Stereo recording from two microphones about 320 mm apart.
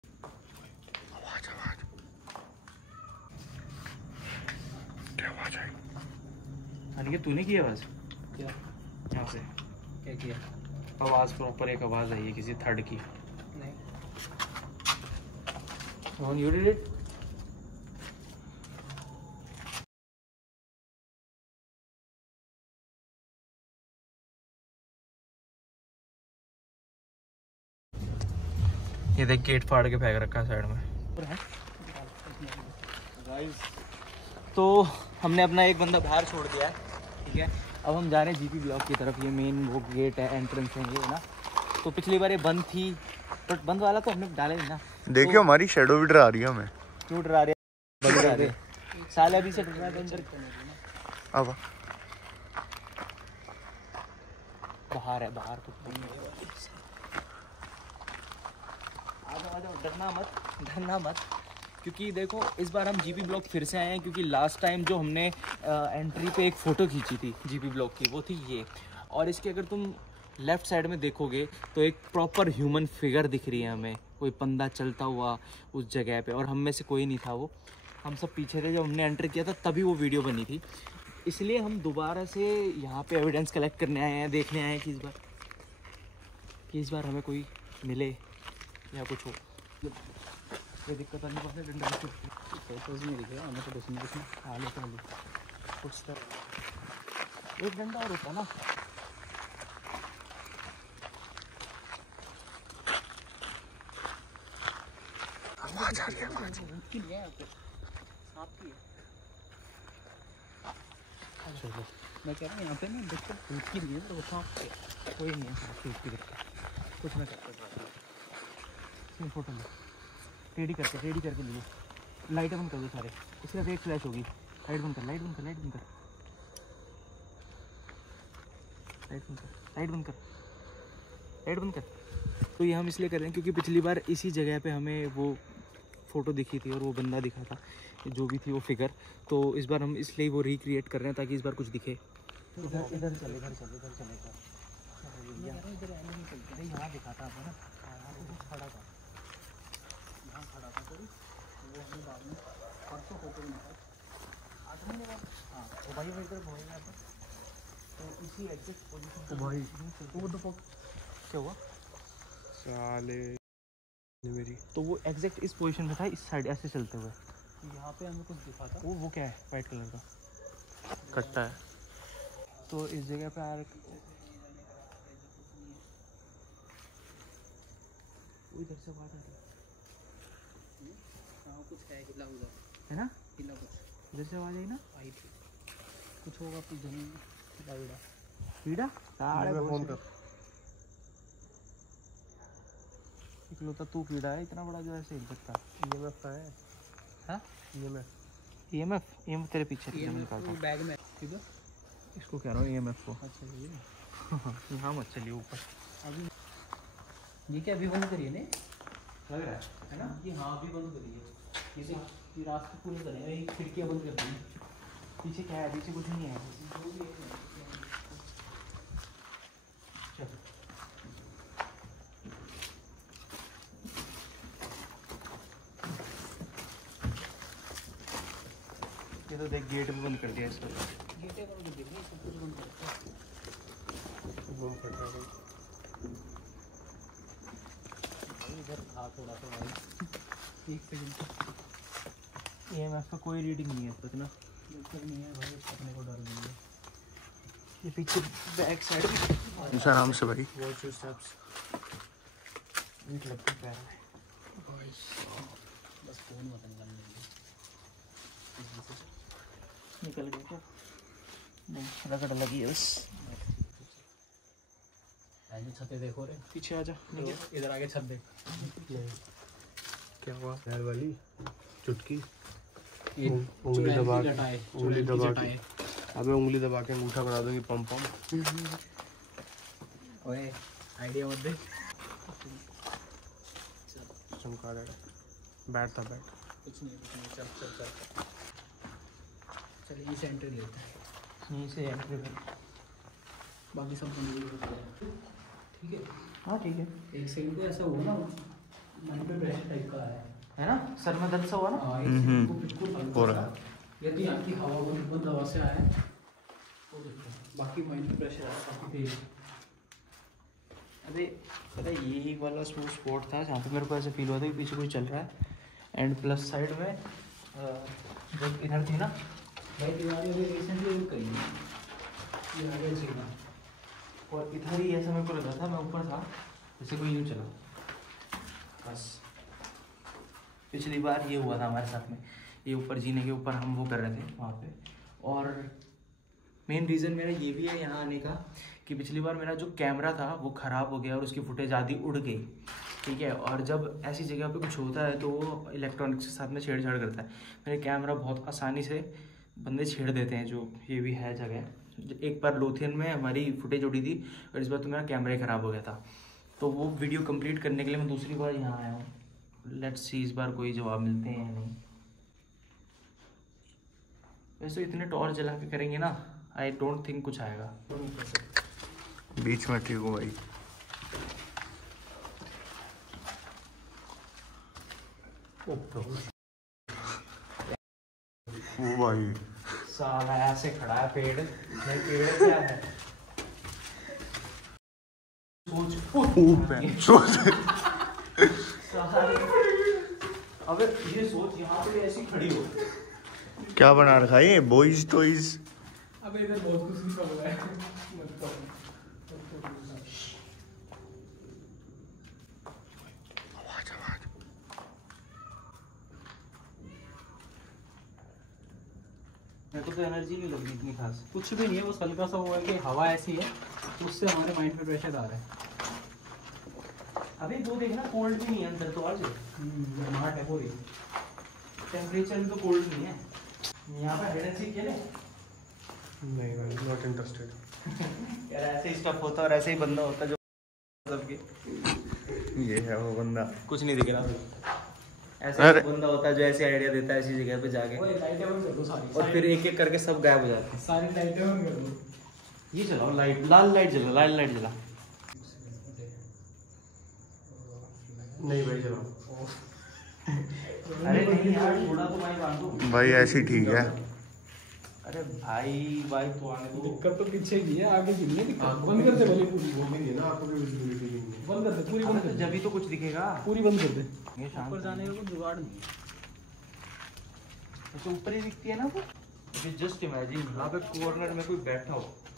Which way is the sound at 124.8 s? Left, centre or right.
Centre.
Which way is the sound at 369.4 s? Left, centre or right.
Centre.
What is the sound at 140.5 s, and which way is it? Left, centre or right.
Speech, left.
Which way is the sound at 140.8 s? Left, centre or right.
Centre.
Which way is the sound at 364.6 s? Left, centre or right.
Centre.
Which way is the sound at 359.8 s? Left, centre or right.
Centre.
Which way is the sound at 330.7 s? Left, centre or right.
Centre.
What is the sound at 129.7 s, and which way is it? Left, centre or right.
Speech, centre.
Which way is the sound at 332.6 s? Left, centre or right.
Centre.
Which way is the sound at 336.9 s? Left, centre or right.
Right.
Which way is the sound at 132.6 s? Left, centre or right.
Centre.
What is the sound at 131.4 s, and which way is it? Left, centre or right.
Insect, centre.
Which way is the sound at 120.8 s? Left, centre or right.
Centre.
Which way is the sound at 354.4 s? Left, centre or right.
Centre.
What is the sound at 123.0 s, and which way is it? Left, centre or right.
Speech, centre.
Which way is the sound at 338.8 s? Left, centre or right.
Centre.